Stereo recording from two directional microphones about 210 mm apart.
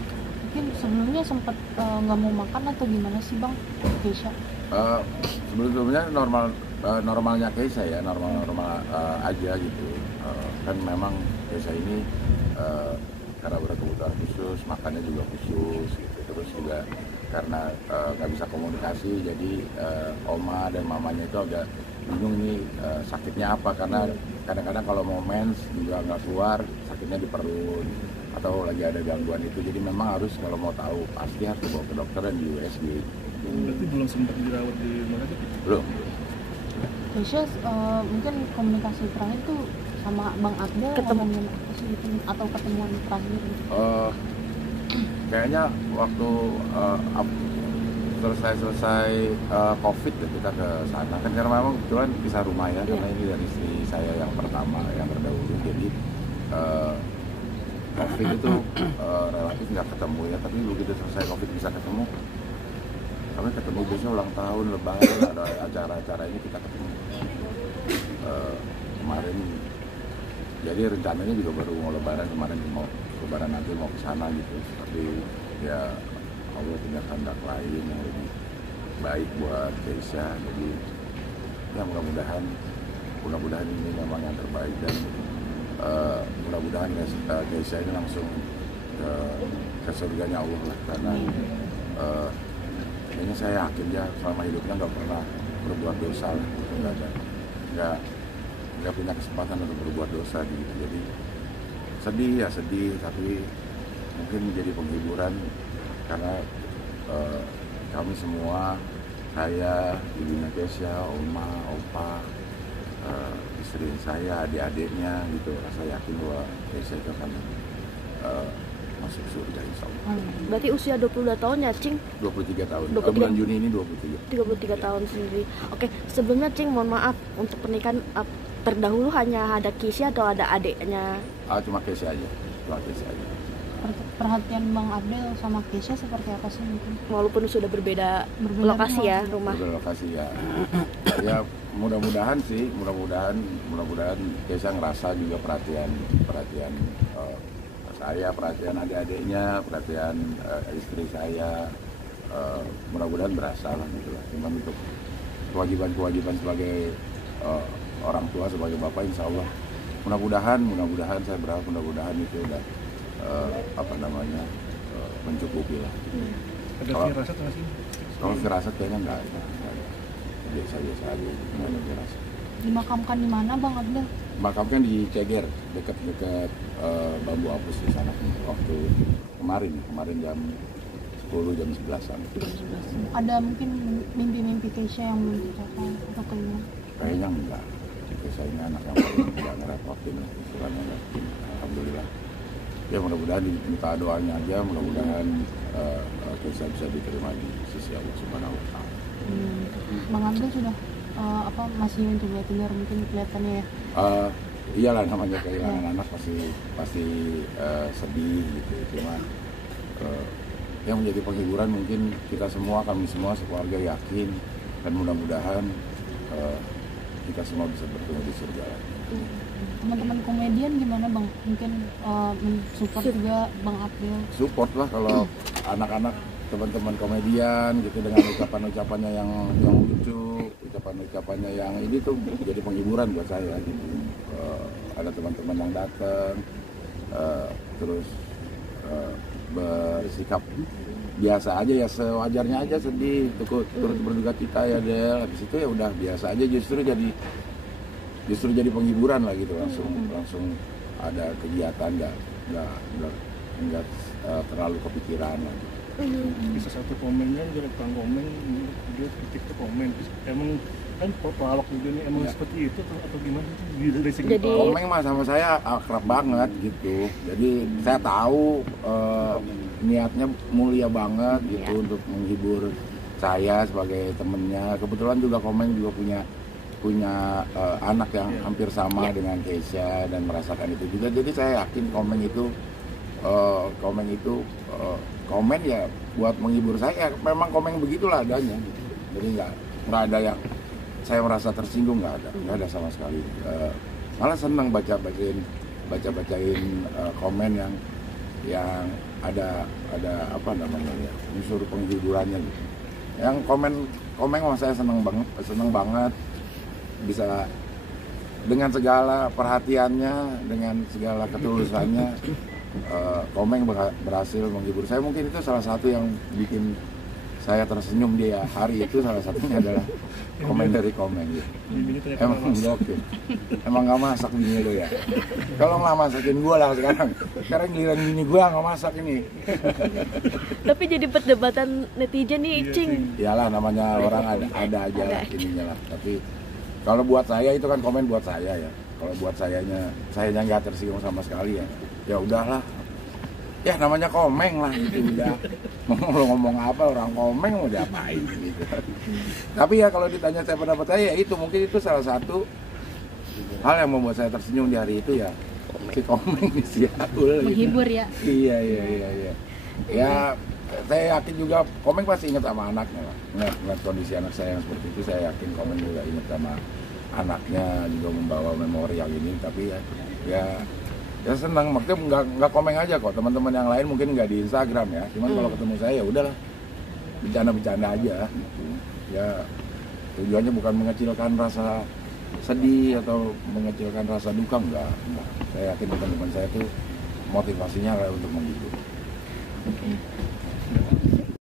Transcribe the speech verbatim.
Mungkin sebelumnya sempat nggak uh, mau makan atau gimana sih Bang Keisha? Uh, sebelumnya normal uh, normalnya Keisha ya, normal-normal uh, aja gitu. Uh, kan memang Keisha ini uh, karena berkebutuhan khusus, makannya juga khusus gitu. Terus juga karena nggak uh, bisa komunikasi, jadi uh, oma dan mamanya itu agak bingung nih uh, sakitnya apa, karena kadang-kadang kalau mau mens juga nggak keluar, sakitnya di perut atau lagi ada gangguan itu. Jadi memang harus kalau mau tahu pasti harus dibawa ke dokter dan di U S G. Berarti belum sempat dirawat di mana tuh? Belum. Keisha uh, mungkin komunikasi terakhir tuh sama Bang Abdel ngomongin apa sih gitu, atau ketemuan terakhir gitu? Uh, kayaknya waktu uh, selesai-selesai uh, COVID ya kita ke sana kan, karena memang kebetulan pisah rumah ya, karena ini dari istri saya yang pertama yang terdahulu, jadi uh, COVID itu uh, relatif nggak ketemu ya, tapi begitu selesai COVID bisa ketemu, kami ketemu biasanya ulang tahun, lebaran, ada acara-acara ini kita ketemu uh, kemarin, jadi rencananya juga baru mau lebaran kemarin, mau lebaran nanti mau ke sana gitu, tapi ya Allah punya kehendak lain yang lebih baik buat Keisha, jadi ya mudah-mudahan mudah-mudahan ini memang yang terbaik, dan uh, mudah-mudahan uh, Keisha ini langsung ke, ke surganya Allah lah, karena uh, ini saya yakin ya selama hidupnya nggak pernah berbuat dosa lah, nggak ada nggak nggak punya kesempatan untuk berbuat dosa gitu, jadi sedih ya sedih, tapi mungkin menjadi penghiburan karena uh, kami semua, saya, ibunya Keisha, oma, opa, uh, istri saya, adik-adiknya gitu, saya yakin bahwa Keisha itu akan uh, masuk surga insya Allah. Hmm. Berarti usia dua puluh dua tahun ya Cing? dua puluh tiga tahun, dua puluh tiga. Bulan Juni ini dua puluh tiga. tiga puluh tiga ya. Tahun sendiri. Oke, sebelumnya Cing mohon maaf, untuk pernikahan uh, terdahulu hanya ada Keisha atau ada adiknya? Ah, cuma Keisha aja, cuma Keisha aja. Perhatian Bang Abdel sama Keisha seperti apa sih mungkin? Walaupun sudah berbeda, berbeda lokasi ya, rumah. Berbeda lokasi ya. Ya mudah-mudahan sih, mudah-mudahan, mudah-mudahan Keisha ngerasa juga perhatian, perhatian uh, saya, perhatian adik-adiknya, perhatian uh, istri saya. Uh, mudah-mudahan berasa lah gitu lah. Cuman untuk kewajiban-kewajiban sebagai uh, orang tua, sebagai bapak, insya Allah mudah-mudahan, mudah-mudahan saya berharap mudah-mudahan itu udah Uh, apa namanya uh, mencukupi lah. Hmm. Ada firasat nggak sih? Kalau firasat kayaknya nggak ada, biasa-biasa aja, nggak ada firasat. Dimakamkan di mana Bang Abdel? Dimakamkan di Ceger, dekat-dekat uh, Bambu Apus di sana. Waktu kemarin, kemarin jam sepuluh, jam sebelasan. Ada mungkin mimpi-mimpi Keisha yang belum dicapai atau keluar? Kayaknya enggak. Keisha ini anak yang paling nggak ngerepotin, istilahnya enggak. Alhamdulillah. Ya mudah-mudahan minta doanya aja, mudah-mudahan uh, uh, Keisha bisa diterima di sisi Allah Subhanahu wa Ta'ala. Hmm. Bang Abdel sudah uh, apa masih mencoba-coba mungkin kelihatannya ya? Uh, iyalah namanya kehilangan yeah. anak pasti pasti uh, sedih gitu, cuma uh, yang menjadi penghiburan mungkin kita semua, kami semua sekeluarga yakin dan mudah-mudahan uh, kita semua bisa bertemu di surga. Teman-teman komedian gimana Bang? Mungkin uh, support juga Bang April? Support lah kalau anak-anak, teman-teman komedian gitu dengan ucapan-ucapannya yang yang lucu, ucapan-ucapannya yang ini tuh jadi penghiburan buat saya gitu. Uh, ada teman-teman yang datang uh, terus uh, bersikap biasa aja ya, sewajarnya aja, sedih, turut berduka cita ya deh. Habis itu ya udah biasa aja, justru jadi justru jadi penghiburan lah gitu, langsung langsung ada kegiatan, nggak nggak nggak uh, terlalu kepikiran lah gitu. Bisa satu komen kan, jadi tukang komen dia ketik komen, emang kan pelawak juga nih emang ya. Seperti itu atau gimana sih? Jadi Komeng mah sama saya akrab banget gitu, jadi saya tahu uh, niatnya mulia banget gitu ya. Untuk menghibur saya sebagai temennya. Kebetulan juga Komeng juga punya punya uh, anak yang ya. Hampir sama ya. Dengan Keisha dan merasakan itu juga, jadi saya yakin Komeng itu uh, Komeng itu uh, komen ya buat menghibur saya. Memang Komeng begitulah adanya gitu. Jadi nggak nggak ada yang saya merasa tersinggung, nggak ada nggak ada sama sekali. Uh, malah senang baca bacain baca bacain uh, komen yang yang ada ada apa namanya ya, unsur penghiburannya gitu. Yang komen komen oh, saya senang banget senang banget bisa dengan segala perhatiannya, dengan segala ketulusannya. uh, Komeng berhasil menghibur saya. Mungkin itu salah satu yang bikin saya tersenyum dia hari itu, salah satunya adalah komen dari Komeng gitu. Emang oke, emang nggak masak bini lo ya? Kalau nggak masakin gue lah sekarang, sekarang giliran bini gue nggak masak ini. Tapi jadi perdebatan netizen nih, Cing. Iyalah, namanya orang ada ada aja lah ininya lah. Tapi kalau buat saya itu kan komen buat saya ya. Kalau buat sayanya, sayanya nggak tersinggung sama sekali ya. Ya udahlah, ya namanya Komeng lah gitu, udah mau ngomong apa orang Komeng mau diapain gitu. Tapi ya kalau ditanya saya pendapat saya ya itu mungkin itu salah satu hal yang membuat saya tersenyum di hari itu ya, si Komeng di Siaul menghibur gitu. Ya iya iya iya iya ya, saya yakin juga Komeng pasti ingat sama anaknya lah. Ingat, ingat kondisi anak saya yang seperti itu, saya yakin Komeng juga ingat sama anaknya, juga membawa memori yang ini. Tapi ya ya ya senang, maksudnya nggak nggak Komeng aja kok, teman-teman yang lain mungkin nggak di Instagram ya, cuman hmm. kalau ketemu saya ya udahlah bercanda-bercanda aja gitu. Ya tujuannya bukan mengecilkan rasa sedih atau mengecilkan rasa duka, enggak, enggak. Saya yakin teman-teman saya itu motivasinya adalah untuk menghibur. Okay.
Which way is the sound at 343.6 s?
15° left (ahead or behind).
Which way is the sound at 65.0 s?
35° right (ahead or behind).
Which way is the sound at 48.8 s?
25° left (ahead or behind).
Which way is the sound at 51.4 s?
20° left (ahead or behind).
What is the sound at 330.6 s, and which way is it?
Speech, 10° right (ahead or behind).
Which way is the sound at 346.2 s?
20° left (ahead or behind).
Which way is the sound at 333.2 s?
15° left (ahead or behind).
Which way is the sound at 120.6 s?
15° right (ahead or behind).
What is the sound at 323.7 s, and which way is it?
A man's voice, 15° left (ahead or behind).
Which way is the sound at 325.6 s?
15° left (ahead or behind).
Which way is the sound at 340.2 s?
15° left (ahead or behind).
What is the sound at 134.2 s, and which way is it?
A woman's voice, 20° right (ahead or behind).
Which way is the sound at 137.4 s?
15° right (ahead or behind).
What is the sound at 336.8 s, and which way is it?
A man's voice, 20° left (ahead or behind).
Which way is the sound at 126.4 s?
15° right (ahead or behind).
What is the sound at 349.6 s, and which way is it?
A man's voice, 20° left (ahead or behind).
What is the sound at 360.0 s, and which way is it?
A man's voice, 15° left (ahead or behind).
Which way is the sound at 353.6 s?
15° left (ahead or behind).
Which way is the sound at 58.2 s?
20° left (ahead or behind).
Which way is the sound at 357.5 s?
25° right (ahead or behind).